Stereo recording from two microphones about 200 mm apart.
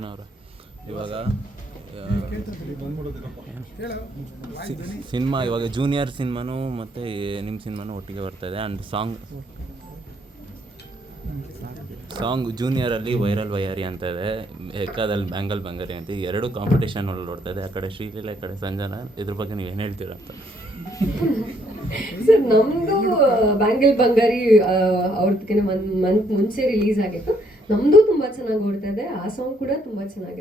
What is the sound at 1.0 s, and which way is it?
Speech, 30° right (ahead or behind).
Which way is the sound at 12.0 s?
25° right (ahead or behind).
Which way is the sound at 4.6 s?
25° right (ahead or behind).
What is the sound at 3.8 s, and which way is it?
Speech, 60° left (ahead or behind).